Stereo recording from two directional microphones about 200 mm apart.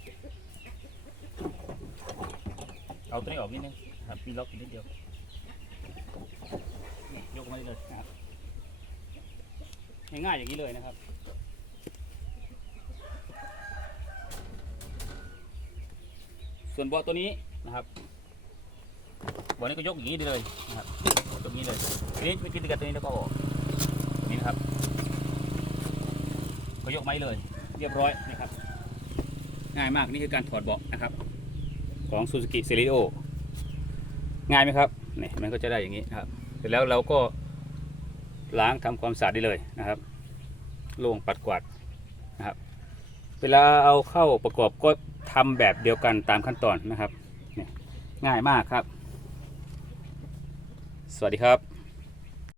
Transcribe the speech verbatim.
เอาตัวนี้ออกนิดนึงครับมีล็อกอยู่นิดเดียวนี่ยกมาเลยนะครับง่ายๆอย่างนี้เลยนะครับส่วนเบาะตัวนี้นะครับเบาะนี้ก็ยกอย่างนี้ได้เลยนะครับตรงนี้เลยทีนี้วิธีการตัวนี้แล้วก็ออกตัวนี้นะครับก็ยกไม้เลยเรียบร้อยนะครับง่ายมากนี่คือการถอดเบาะนะครับของ Suzuki Celerio ง่ายไหมครับนี่มันก็จะได้อย่างนี้ครับเสร็จแล้วเราก็ล้างทำความสะอาดได้เลยนะครับโล่งปัดกวาดนะครับเวลาเอาเข้าประกอบก็ทำแบบเดียวกันตามขั้นตอนนะครับง่ายมากครับสวัสดีครับ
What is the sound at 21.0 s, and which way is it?
Vehicle, 25° right (ahead or behind).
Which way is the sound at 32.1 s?
35° left (ahead or behind).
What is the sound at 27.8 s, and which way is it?
Speech, 40° left (ahead or behind).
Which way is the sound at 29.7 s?
60° left (ahead or behind).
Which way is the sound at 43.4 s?
15° left (ahead or behind).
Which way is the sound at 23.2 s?
25° right (ahead or behind).